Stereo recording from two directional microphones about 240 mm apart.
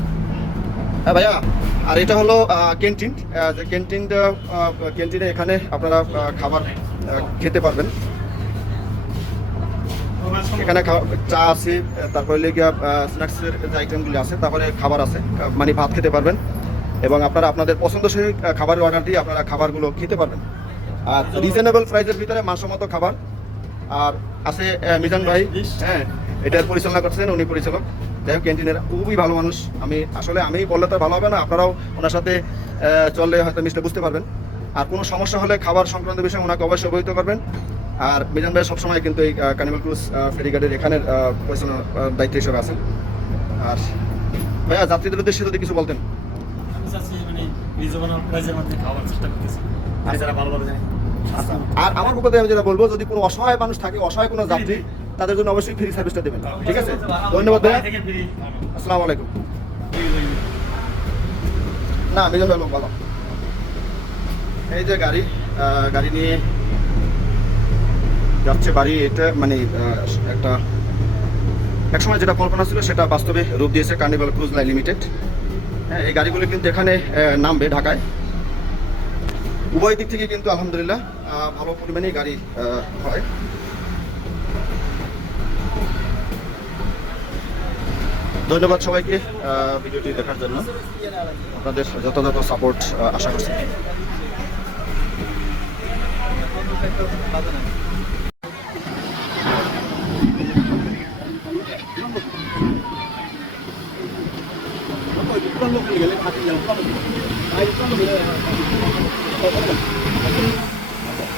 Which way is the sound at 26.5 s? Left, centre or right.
Centre.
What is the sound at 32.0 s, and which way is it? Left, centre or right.
Speech, centre.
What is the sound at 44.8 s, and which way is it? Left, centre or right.
A man's voice, centre.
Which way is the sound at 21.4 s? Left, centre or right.
Centre.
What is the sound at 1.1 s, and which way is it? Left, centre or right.
Speech, centre.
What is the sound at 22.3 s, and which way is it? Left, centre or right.
Speech, centre.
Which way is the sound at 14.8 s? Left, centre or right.
Centre.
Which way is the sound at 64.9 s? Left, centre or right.
Centre.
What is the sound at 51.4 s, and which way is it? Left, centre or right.
A man's voice, centre.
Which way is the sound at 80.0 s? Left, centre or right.
Centre.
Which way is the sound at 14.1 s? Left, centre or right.
Centre.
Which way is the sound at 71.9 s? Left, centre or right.
Centre.